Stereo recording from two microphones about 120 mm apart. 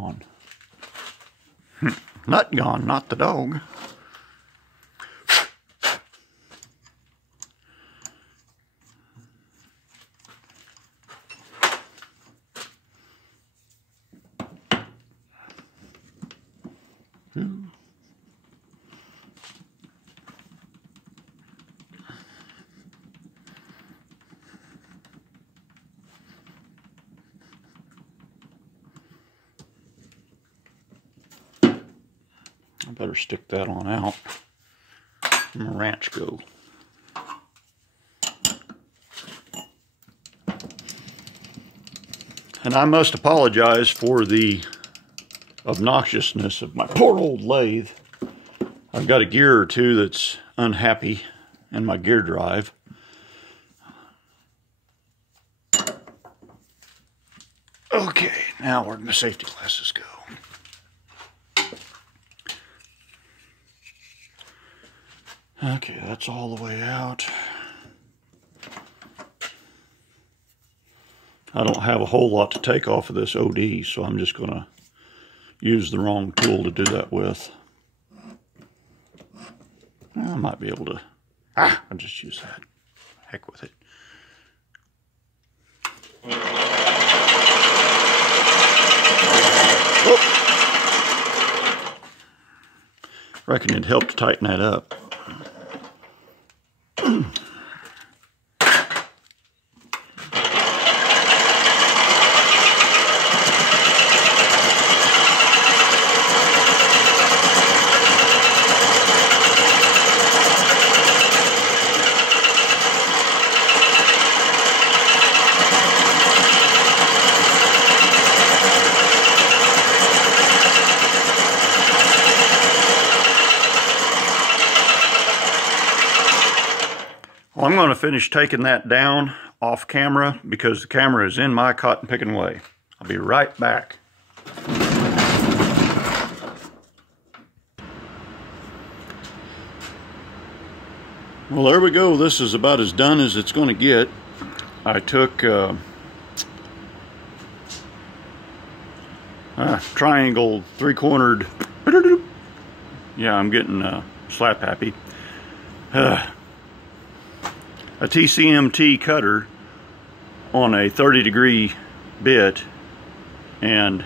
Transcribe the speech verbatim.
on. Nut gone, not the dog. Ooh. I better stick that on out. Where'd my wrench go? And I must apologize for the obnoxiousness of my poor old lathe. I've got a gear or two that's unhappy in my gear drive. Okay, now where'd my safety glasses go? Okay, that's all the way out. I don't have a whole lot to take off of this O D, so I'm just going to use the wrong tool to do that with. I might be able to... Ah, I'll just use that. Heck with it. Oh. Reckon it'd help to tighten that up. Well, I'm going to finish taking that down off camera because the camera is in my cotton picking way. I'll be right back. Well, there we go. This is about as done as it's going to get. I took uh, a triangle three-cornered. Yeah, I'm getting uh, slap happy. Uh, a T C M T cutter on a thirty degree bit and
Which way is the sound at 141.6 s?
50° left (ahead or behind).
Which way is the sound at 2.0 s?
30° right (ahead or behind).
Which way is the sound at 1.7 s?
5° right (ahead or behind).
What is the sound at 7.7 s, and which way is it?
Tick-tock, 45° right (ahead or behind).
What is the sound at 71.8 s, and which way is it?
Speech, 70° right (ahead or behind).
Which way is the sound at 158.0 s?
25° left (ahead or behind).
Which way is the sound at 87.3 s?
Centre (ahead or behind).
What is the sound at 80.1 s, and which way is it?
Speech, 60° right (ahead or behind).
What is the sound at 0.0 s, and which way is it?
Speech, 65° right (ahead or behind).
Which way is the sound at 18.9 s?
70° right (ahead or behind).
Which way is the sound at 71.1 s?
55° right (ahead or behind).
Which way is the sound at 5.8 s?
50° right (ahead or behind).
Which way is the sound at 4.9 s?
30° right (ahead or behind).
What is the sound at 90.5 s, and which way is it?
Sewing machine, 5° right (ahead or behind).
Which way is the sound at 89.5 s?
15° right (ahead or behind).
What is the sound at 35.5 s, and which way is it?
Speech, 40° right (ahead or behind).